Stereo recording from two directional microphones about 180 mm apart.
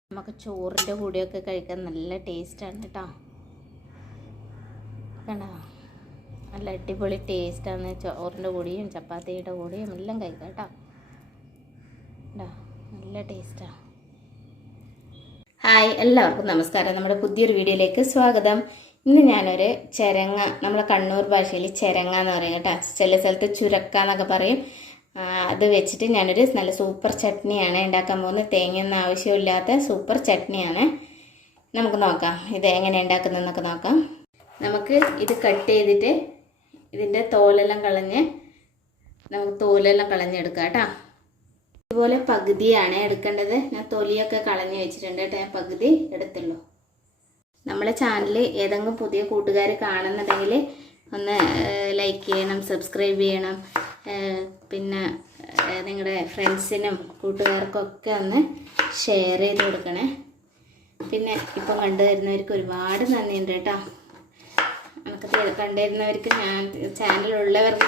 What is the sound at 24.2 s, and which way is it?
A woman's voice, 40° left (ahead or behind).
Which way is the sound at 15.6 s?
25° left (ahead or behind).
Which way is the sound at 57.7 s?
20° right (ahead or behind).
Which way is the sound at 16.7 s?
35° left (ahead or behind).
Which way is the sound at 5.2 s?
5° right (ahead or behind).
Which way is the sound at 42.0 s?
40° right (ahead or behind).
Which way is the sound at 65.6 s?
50° right (ahead or behind).